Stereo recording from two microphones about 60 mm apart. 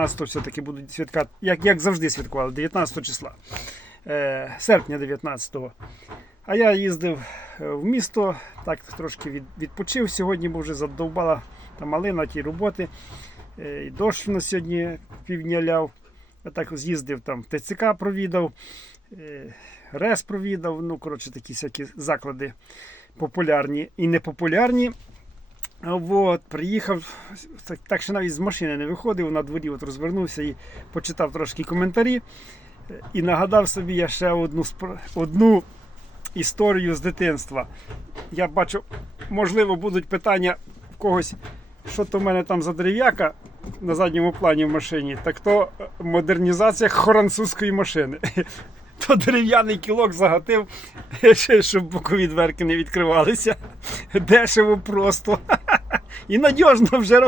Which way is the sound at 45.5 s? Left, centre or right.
Centre.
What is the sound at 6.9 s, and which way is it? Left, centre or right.
Speech, left.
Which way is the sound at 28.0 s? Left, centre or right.
Left.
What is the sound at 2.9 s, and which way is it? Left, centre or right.
Speech, left.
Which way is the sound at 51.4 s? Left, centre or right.
Centre.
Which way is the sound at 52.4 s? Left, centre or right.
Left.